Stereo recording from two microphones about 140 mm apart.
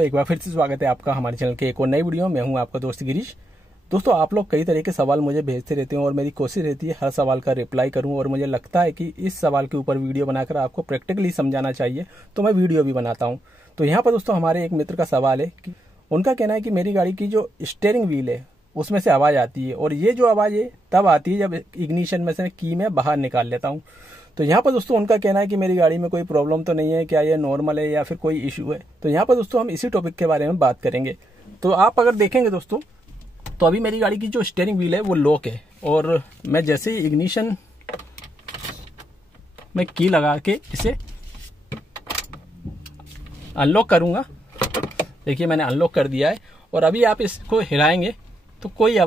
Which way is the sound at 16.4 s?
20° right (ahead or behind).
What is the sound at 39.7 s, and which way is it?
Speech, 5° left (ahead or behind).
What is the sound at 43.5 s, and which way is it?
Speech, 10° left (ahead or behind).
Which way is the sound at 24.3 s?
25° right (ahead or behind).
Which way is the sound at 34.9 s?
10° left (ahead or behind).